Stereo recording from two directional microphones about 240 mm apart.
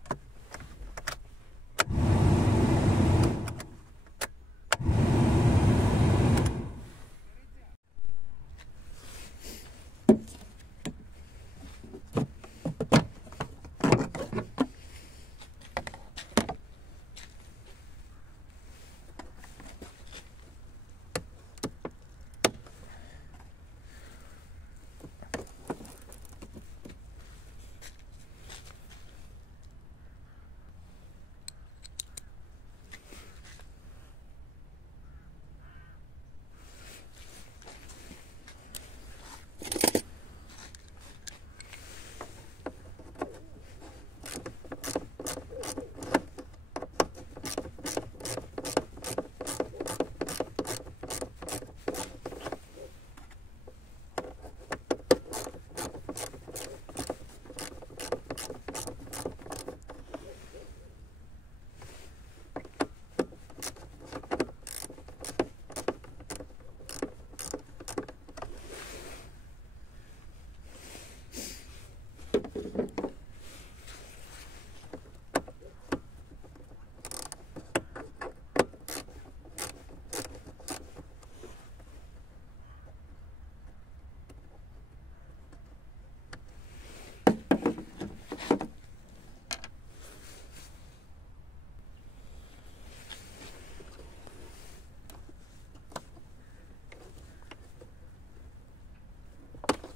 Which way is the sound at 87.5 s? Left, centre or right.
Centre.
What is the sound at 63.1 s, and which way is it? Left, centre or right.
Vehicle, centre.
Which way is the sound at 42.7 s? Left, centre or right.
Centre.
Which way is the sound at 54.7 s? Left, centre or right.
Centre.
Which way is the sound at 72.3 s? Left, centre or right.
Centre.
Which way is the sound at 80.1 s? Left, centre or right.
Centre.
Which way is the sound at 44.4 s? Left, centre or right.
Centre.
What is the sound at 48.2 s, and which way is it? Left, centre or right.
Rub, centre.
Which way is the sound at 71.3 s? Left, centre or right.
Left.